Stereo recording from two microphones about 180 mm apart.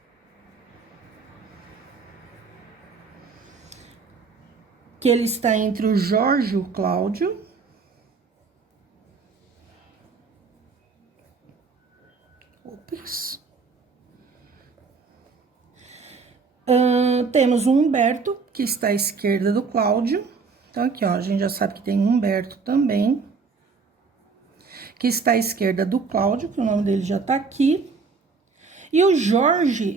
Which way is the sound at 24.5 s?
60° right (ahead or behind).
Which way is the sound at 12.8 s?
55° right (ahead or behind).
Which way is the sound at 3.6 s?
40° right (ahead or behind).